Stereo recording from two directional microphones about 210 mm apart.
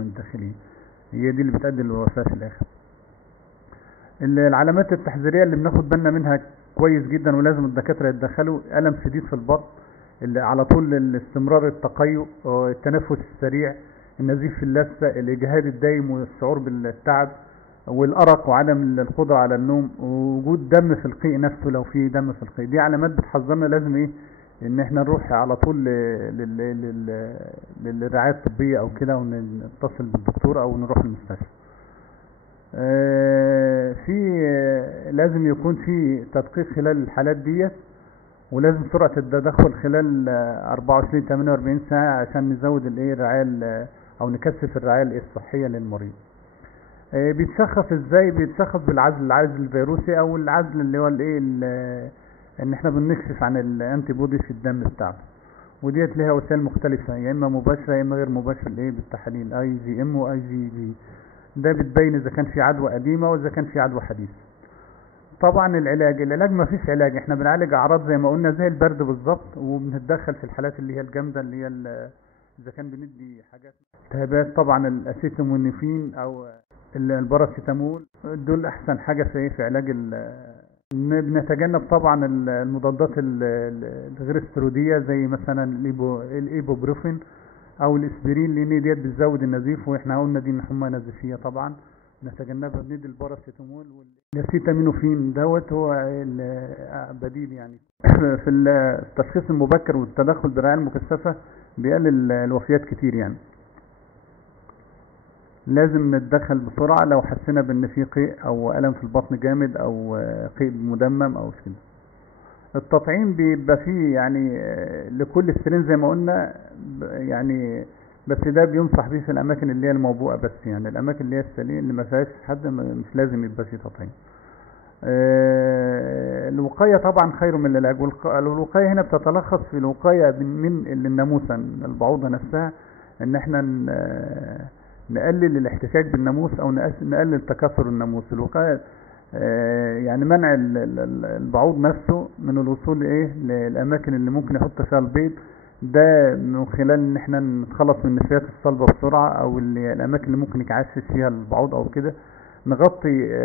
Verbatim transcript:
الداخلي، هي دي اللي بتؤدي للوفاة في الاخر. العلامات التحذيريه اللي بناخد بالنا منها كويس جدا ولازم الدكاتره يتدخلوا: الم شديد في البطن، اللي على طول الاستمرار التقيؤ، التنفس السريع، النزيف في اللثه، الاجهاد الدائم والشعور بالتعب والارق وعدم القدره على النوم، ووجود دم في القيء نفسه لو في دم في القيء. دي علامات بتحذرنا لازم ايه ان احنا نروح على طول للرعايه الطبيه او كده، ونتصل بالدكتور او نروح المستشفى. في لازم يكون في تدقيق خلال الحالات ديت، ولازم سرعه التدخل خلال أربعة وعشرين ثمانية وأربعين ساعه عشان نزود الايه الرعايه او نكثف الرعايه الصحيه للمريض. بيتشخص ازاي؟ بيتشخص بالعزل، العزل الفيروسي او العزل اللي هو الايه ان احنا بنكشف عن الانتي بودي في الدم بتاعته، وديت ليها وسائل مختلفه، يا اما مباشره يا اما غير مباشره، الايه بالتحاليل اي جي ام واي جي جي. ده بتبين اذا كان في عدوى قديمه واذا كان في عدوى حديثه. طبعا العلاج العلاج ما فيش علاج، احنا بنعالج اعراض زي ما قلنا زي البرد بالظبط، وبنتدخل في الحالات اللي هي الجامده اللي هي اذا كان بندي حاجات التهابات. طبعا الاسيتامينوفين او الباراسيتامول دول احسن حاجه في في علاج. بنتجنب طبعا المضادات الغير استيرويديه زي مثلا الايبوبروفين او الاسبرين، لان ديت بتزود النزيف، واحنا قلنا دي حمى نزيفيه طبعا نتجنبها. بندي الباراسيتامول والاسيتامينوفين دوت هو البديل يعني. في التشخيص المبكر والتدخل بالرعايه المكثفه بيقلل الوفيات كتير يعني. لازم نتدخل بسرعه لو حسينا بان في قيء او الم في البطن جامد او قيء مدمم او كده. التطعيم بيبقى فيه يعني لكل السنين زي ما قلنا يعني، بس ده بينصح بيه في الاماكن اللي هي الموبوءه بس، يعني الاماكن اللي هي السليمه اللي ما فيهاش حد مش لازم يبقى فيه تطعيم. الوقايه طبعا خير من العلاج، والوقايه هنا بتتلخص في الوقايه من الناموسه البعوضه نفسها، ان احنا نقلل الاحتكاك بالناموس او نقلل تكاثر الناموس. الوقايه يعني منع البعوض نفسه من الوصول لايه للاماكن اللي ممكن يحط فيها البيض، ده من خلال ان احنا نتخلص من النفايات الصلبه بسرعه، او الاماكن اللي ممكن يتعشش فيها البعوض او كده، نغطي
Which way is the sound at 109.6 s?
40° left (ahead or behind).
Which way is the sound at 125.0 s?
45° left (ahead or behind).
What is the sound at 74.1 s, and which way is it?
A man's voice, 40° left (ahead or behind).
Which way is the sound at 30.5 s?
45° left (ahead or behind).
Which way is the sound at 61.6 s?
45° left (ahead or behind).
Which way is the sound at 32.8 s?
45° left (ahead or behind).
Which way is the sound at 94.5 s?
40° left (ahead or behind).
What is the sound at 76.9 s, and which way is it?
A man's voice, 45° left (ahead or behind).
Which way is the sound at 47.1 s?
45° left (ahead or behind).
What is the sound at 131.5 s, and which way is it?
Speech, 45° left (ahead or behind).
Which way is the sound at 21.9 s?
45° left (ahead or behind).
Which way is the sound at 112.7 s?
45° left (ahead or behind).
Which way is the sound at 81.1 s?
45° left (ahead or behind).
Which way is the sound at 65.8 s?
45° left (ahead or behind).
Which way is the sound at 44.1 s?
40° left (ahead or behind).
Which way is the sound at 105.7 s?
45° left (ahead or behind).